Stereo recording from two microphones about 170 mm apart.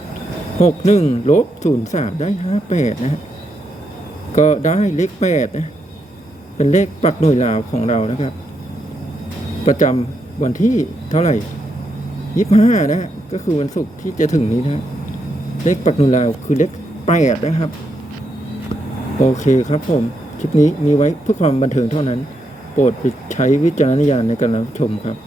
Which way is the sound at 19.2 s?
45° left (ahead or behind).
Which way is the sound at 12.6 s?
45° left (ahead or behind).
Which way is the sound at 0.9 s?
40° left (ahead or behind).